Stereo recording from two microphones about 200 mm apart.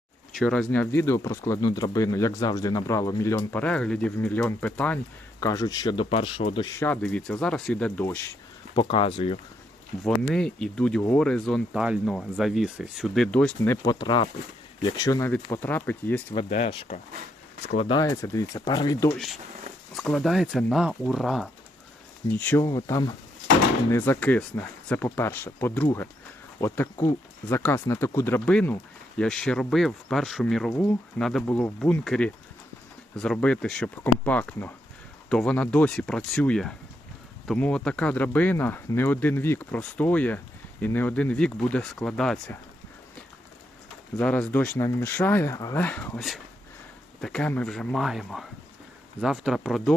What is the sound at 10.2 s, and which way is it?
Speech, 5° left (ahead or behind).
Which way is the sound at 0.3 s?
5° left (ahead or behind).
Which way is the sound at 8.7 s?
25° left (ahead or behind).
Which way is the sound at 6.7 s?
10° left (ahead or behind).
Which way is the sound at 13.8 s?
20° left (ahead or behind).